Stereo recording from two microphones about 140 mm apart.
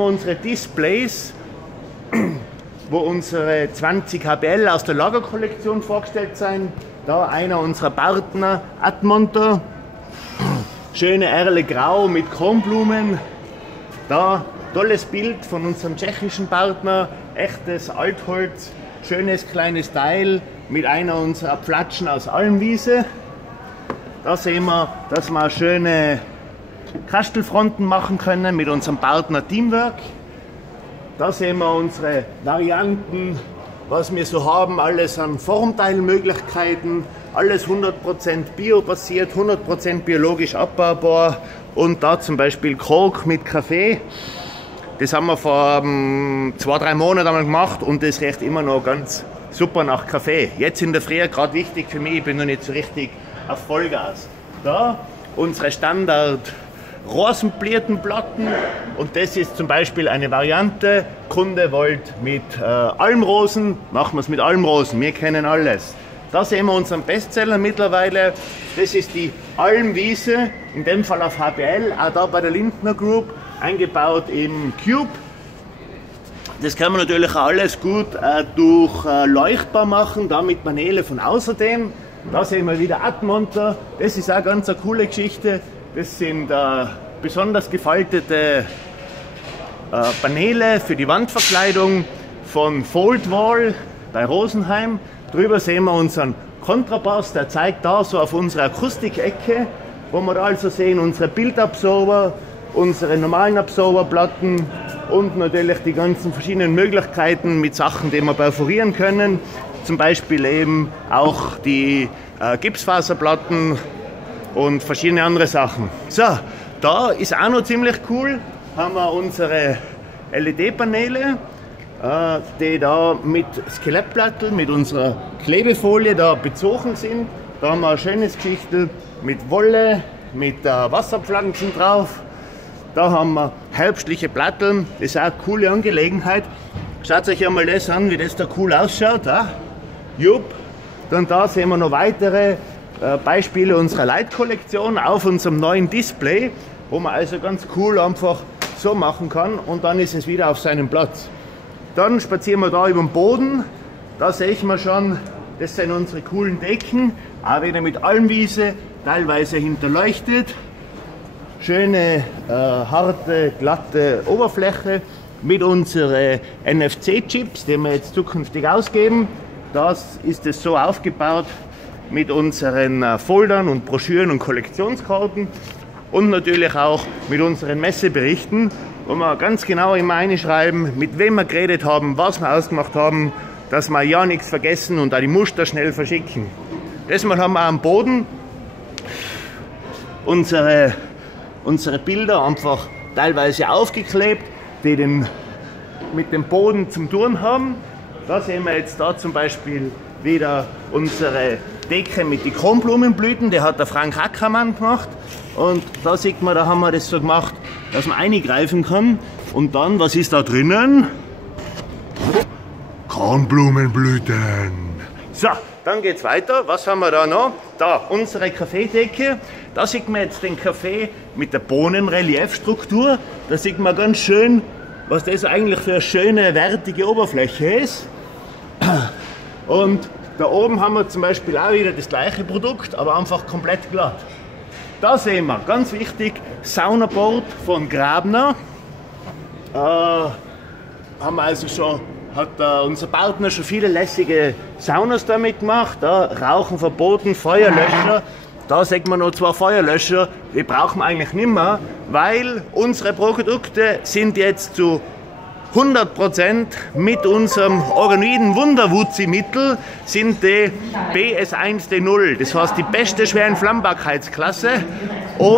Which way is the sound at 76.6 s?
5° left (ahead or behind).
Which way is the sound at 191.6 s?
30° left (ahead or behind).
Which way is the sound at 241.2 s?
35° left (ahead or behind).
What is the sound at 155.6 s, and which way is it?
Speech, 20° left (ahead or behind).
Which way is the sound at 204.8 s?
25° left (ahead or behind).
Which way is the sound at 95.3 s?
10° left (ahead or behind).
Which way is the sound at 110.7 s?
20° left (ahead or behind).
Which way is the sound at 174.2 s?
Centre (ahead or behind).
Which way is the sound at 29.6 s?
20° left (ahead or behind).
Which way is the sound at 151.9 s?
20° left (ahead or behind).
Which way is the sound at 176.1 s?
10° right (ahead or behind).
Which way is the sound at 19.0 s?
25° left (ahead or behind).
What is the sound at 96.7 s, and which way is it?
A man's voice, 10° left (ahead or behind).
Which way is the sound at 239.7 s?
5° left (ahead or behind).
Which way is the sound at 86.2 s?
10° left (ahead or behind).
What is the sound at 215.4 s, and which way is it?
Speech, 15° right (ahead or behind).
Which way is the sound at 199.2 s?
15° left (ahead or behind).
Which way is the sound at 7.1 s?
30° left (ahead or behind).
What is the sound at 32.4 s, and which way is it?
A man's voice, 35° left (ahead or behind).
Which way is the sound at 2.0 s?
5° right (ahead or behind).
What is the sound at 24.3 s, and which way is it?
A man's voice, 20° left (ahead or behind).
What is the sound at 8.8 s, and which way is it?
A man's voice, 30° left (ahead or behind).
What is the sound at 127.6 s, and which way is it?
A man's voice, 20° left (ahead or behind).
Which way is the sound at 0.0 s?
5° left (ahead or behind).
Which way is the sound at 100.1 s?
15° left (ahead or behind).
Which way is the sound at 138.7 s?
10° right (ahead or behind).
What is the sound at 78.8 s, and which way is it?
A man's voice, 10° left (ahead or behind).